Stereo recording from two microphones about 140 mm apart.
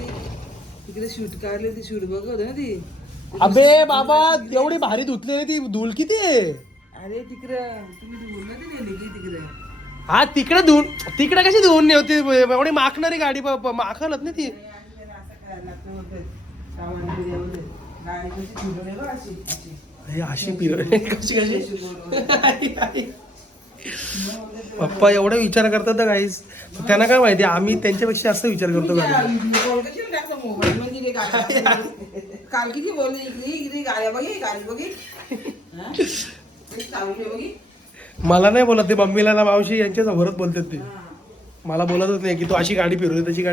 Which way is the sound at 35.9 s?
Centre (ahead or behind).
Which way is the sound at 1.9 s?
90° left.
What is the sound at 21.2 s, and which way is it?
A woman's voice, 30° right (ahead or behind).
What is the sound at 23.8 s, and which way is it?
A man's voice, 10° left (ahead or behind).